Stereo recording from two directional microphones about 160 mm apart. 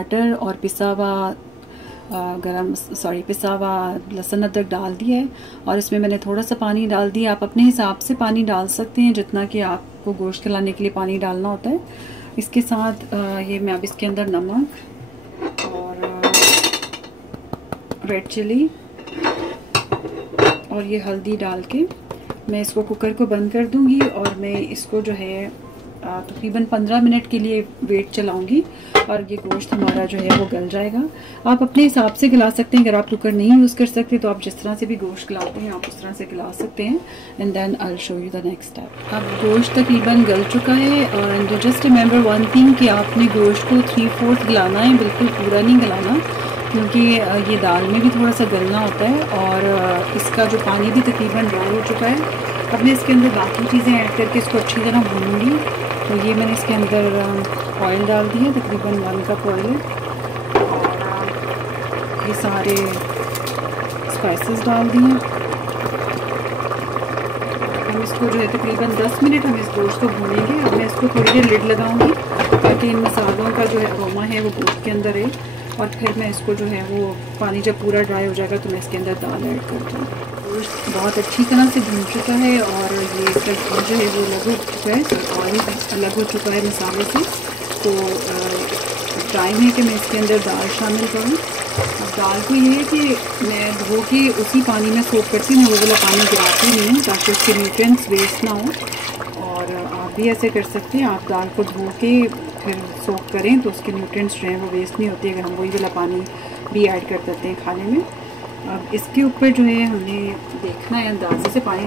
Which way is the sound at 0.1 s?
40° right (ahead or behind).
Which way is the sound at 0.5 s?
45° right (ahead or behind).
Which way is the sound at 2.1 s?
40° right (ahead or behind).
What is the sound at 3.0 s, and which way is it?
Speech, 45° right (ahead or behind).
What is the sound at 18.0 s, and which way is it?
Speech, 55° right (ahead or behind).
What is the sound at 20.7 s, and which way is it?
Speech, 55° right (ahead or behind).